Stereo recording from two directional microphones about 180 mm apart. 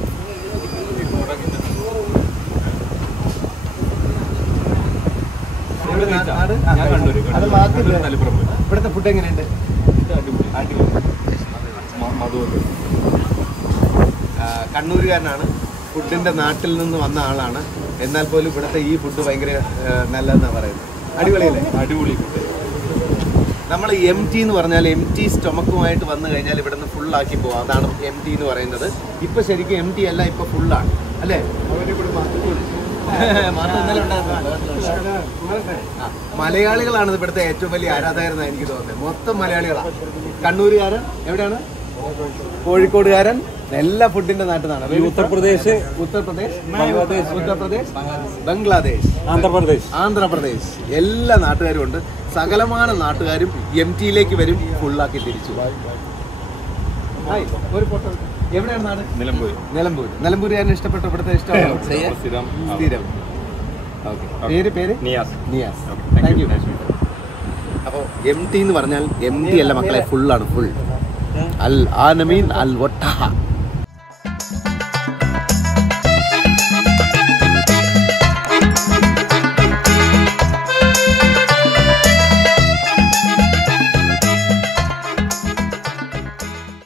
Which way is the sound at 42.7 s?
10° left (ahead or behind).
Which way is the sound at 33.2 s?
Centre (ahead or behind).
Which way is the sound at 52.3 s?
Centre (ahead or behind).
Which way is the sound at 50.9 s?
20° left (ahead or behind).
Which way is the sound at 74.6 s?
Centre (ahead or behind).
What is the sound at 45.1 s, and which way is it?
Speech, 30° left (ahead or behind).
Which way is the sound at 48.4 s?
5° left (ahead or behind).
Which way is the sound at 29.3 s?
5° right (ahead or behind).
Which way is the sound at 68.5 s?
Centre (ahead or behind).